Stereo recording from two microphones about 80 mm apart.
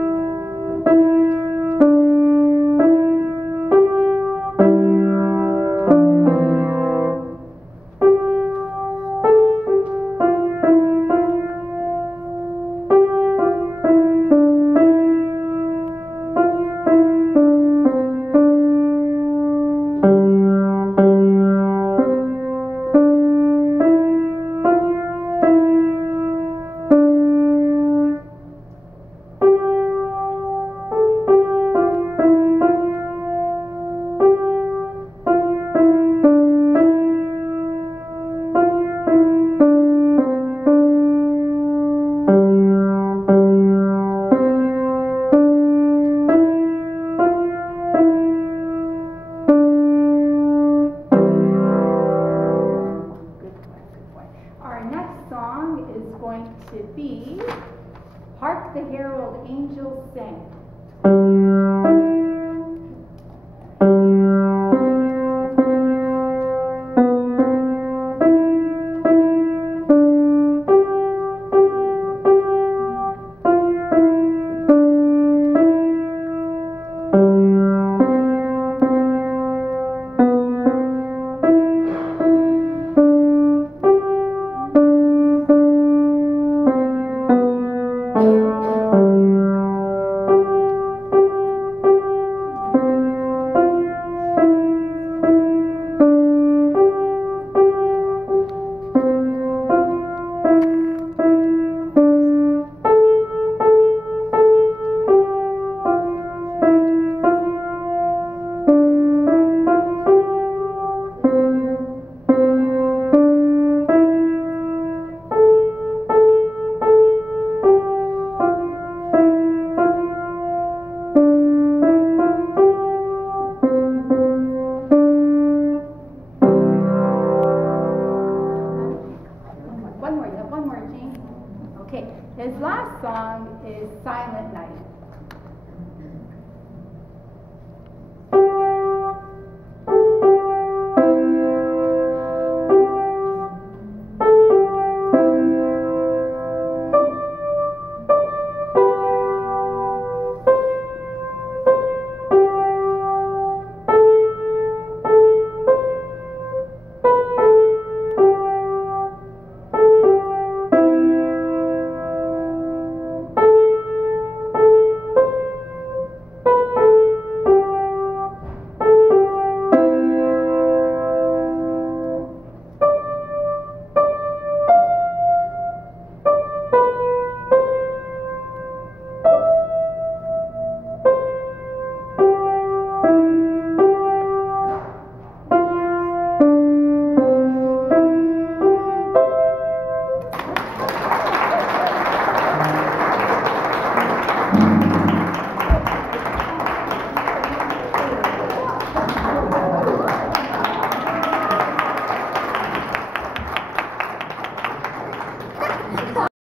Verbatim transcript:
Hark the Herald Angels Sing. His last song is Silent Night.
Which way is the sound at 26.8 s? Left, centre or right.
Centre.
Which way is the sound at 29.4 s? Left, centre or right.
Centre.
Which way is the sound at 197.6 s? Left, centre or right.
Right.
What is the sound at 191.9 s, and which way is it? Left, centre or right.
Applause, centre.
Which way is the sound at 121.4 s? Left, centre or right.
Right.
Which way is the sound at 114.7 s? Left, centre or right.
Right.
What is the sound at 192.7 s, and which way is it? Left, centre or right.
Music, centre.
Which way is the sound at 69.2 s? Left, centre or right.
Right.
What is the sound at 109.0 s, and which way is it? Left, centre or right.
Music, right.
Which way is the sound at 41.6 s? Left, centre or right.
Right.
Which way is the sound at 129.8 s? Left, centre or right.
Centre.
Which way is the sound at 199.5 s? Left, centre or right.
Right.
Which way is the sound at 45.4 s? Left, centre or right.
Centre.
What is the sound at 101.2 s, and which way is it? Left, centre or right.
Music, centre.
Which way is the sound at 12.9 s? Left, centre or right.
Centre.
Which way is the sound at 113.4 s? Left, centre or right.
Right.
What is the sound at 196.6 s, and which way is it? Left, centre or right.
Music, right.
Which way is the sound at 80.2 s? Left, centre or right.
Centre.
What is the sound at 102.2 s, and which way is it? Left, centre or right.
Brass instrument, right.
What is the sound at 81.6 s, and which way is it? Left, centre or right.
Music, centre.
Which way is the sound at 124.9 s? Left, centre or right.
Centre.